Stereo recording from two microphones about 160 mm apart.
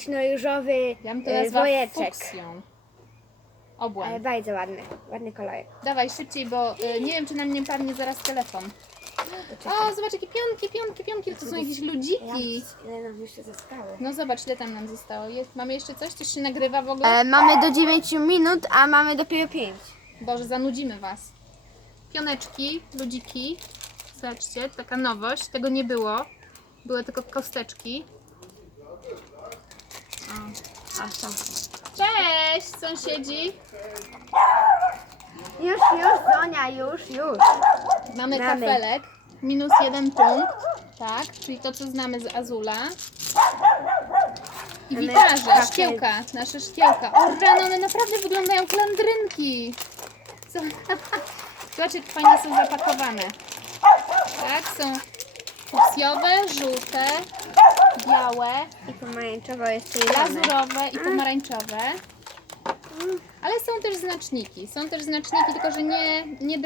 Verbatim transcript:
Ryżowy ja bym to wojeczek. Fuksją. Obłęd. Ale bardzo ładny, ładny kolorek. Dawaj szybciej, bo y, nie wiem, czy nam nie padnie zaraz telefon. O, zobacz, jakie pionki, pionki, pionki, to są jakieś ludziki. Ile nam jeszcze zostało? No zobacz, ile tam nam zostało. Jest, mamy jeszcze coś? Coś się nagrywa w ogóle? E, mamy do dziewięciu minut, a mamy dopiero pięć. Boże, zanudzimy was. Pioneczki, ludziki. Zobaczcie, taka nowość, tego nie było. Były tylko kosteczki. O, aż tam. Cześć, sąsiedzi. Już, już, Zonia, już, już. Mamy, Mamy kafelek, minus jeden punkt, tak, czyli to, co znamy z Azula. I Mamy witarze, kafel. szkiełka, nasze szkiełka. O rano, one naprawdę wyglądają jak landrynki. Zobaczcie, jak fajnie są zapakowane. Tak, są fuksjowe, żółte, białe. I pomarańczowe jest lazurowe i pomarańczowe. Ale są też znaczniki. Są też znaczniki, tylko że nie, nie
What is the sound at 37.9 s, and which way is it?
Dog, 5° right (ahead or behind).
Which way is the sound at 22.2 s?
20° left (ahead or behind).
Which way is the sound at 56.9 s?
25° left (ahead or behind).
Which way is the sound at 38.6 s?
20° left (ahead or behind).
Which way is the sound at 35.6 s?
10° right (ahead or behind).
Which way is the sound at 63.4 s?
20° left (ahead or behind).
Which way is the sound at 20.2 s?
25° left (ahead or behind).